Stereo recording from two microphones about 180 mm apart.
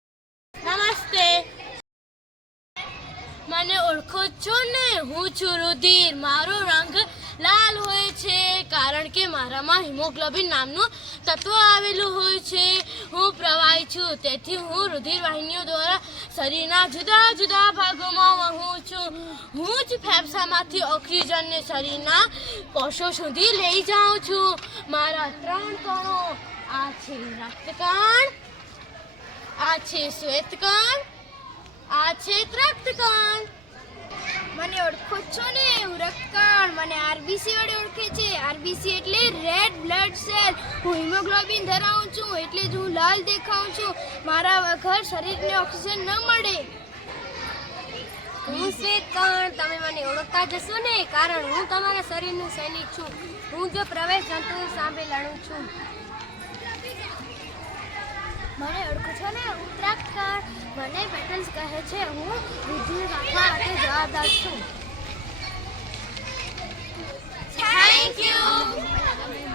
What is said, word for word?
नमस्ते। मैंने ओळखो छो ने हूँ छुं रुधिर, मारो रंग लाल होय छे कारण के मारामां હિમોગ્લોબિન नामનું તત્વ આવેલું હોય છે। હું પ્રવાહી છું તેથી હું રુધિર વાહિનીઓ દ્વારા શરીરના જુદા જુદા ભાગોમાં વહું છું। હું જ ફેફસામાંથી ઓક્સિજનને શરીરના કોષો સુધી લઈ જાઉં છું। મારા ત્રણ કણો આ છે રક્તકણ, આ છે શ્વેતકણ, આ છે રક્તકણ। મને ઓળખો છો ને હું રક્તકણ, મને આરબીસી વડે ઓળખે છે। આરબીસી એટલે રેડ બ્લડ સેલ। હું હિમોગ્લોબિન ધરાવું છું એટલે જ હું લાલ દેખાઉં છું। મારા વગર શરીરને ઓક્સિજન ન મળે। હું શ્વેતકણ, તમે મને ઓળખતા જશો ને કારણ હું તમારા શરીરનું સૈનિક છું। હું જો પ્રવેશ જંતુઓ સામે લડું છું। મને ઓળખો છો ને હું રક્તકણ, મને પેટર્ન્સ કહે છે હું રુધિર રાખવા માટે જવાબદાર છું। Thank you.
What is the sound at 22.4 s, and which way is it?
Speech, centre (ahead or behind).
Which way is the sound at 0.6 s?
5° left (ahead or behind).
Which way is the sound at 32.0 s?
35° left (ahead or behind).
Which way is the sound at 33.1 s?
20° left (ahead or behind).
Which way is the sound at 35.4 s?
35° left (ahead or behind).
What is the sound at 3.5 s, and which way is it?
Speech, centre (ahead or behind).